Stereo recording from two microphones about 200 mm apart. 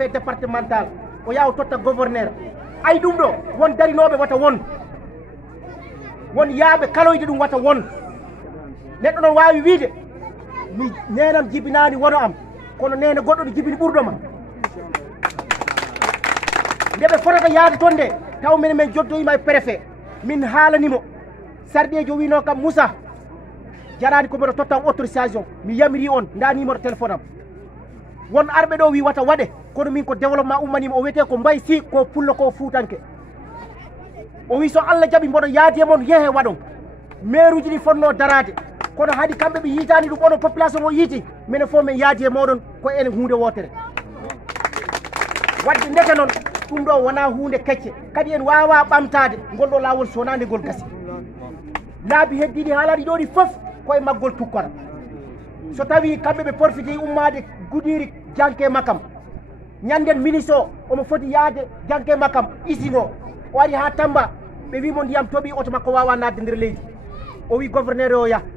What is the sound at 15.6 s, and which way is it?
Clapping, 55° right (ahead or behind).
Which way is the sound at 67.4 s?
5° left (ahead or behind).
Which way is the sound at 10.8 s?
15° left (ahead or behind).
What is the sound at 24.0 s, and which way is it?
A man's voice, 5° right (ahead or behind).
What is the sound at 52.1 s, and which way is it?
A woman's voice, 10° right (ahead or behind).